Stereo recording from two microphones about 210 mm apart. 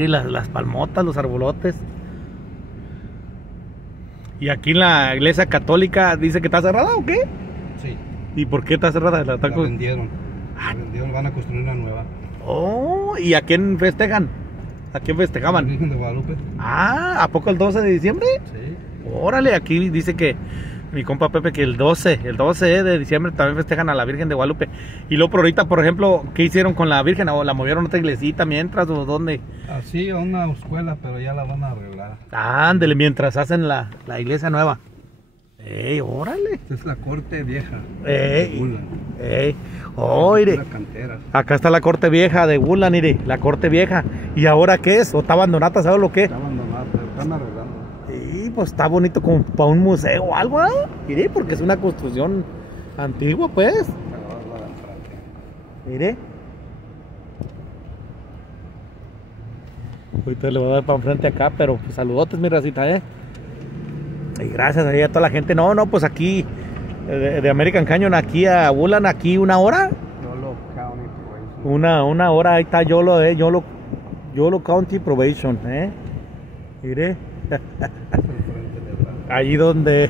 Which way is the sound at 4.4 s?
5° right (ahead or behind).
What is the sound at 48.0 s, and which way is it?
Speech, 15° left (ahead or behind).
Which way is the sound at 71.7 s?
5° left (ahead or behind).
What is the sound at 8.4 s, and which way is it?
Speech, 15° right (ahead or behind).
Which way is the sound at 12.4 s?
5° right (ahead or behind).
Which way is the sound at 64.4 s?
15° left (ahead or behind).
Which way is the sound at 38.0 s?
15° left (ahead or behind).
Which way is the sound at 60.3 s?
25° left (ahead or behind).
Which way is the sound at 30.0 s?
55° right (ahead or behind).